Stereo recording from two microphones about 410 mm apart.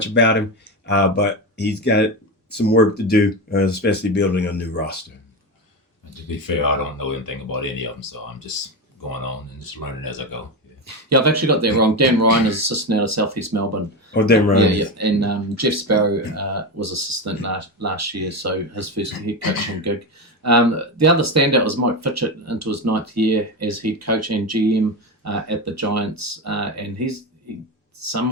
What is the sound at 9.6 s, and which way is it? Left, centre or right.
Speech, left.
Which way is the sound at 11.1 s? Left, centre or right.
Right.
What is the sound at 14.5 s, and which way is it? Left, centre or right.
Speech, right.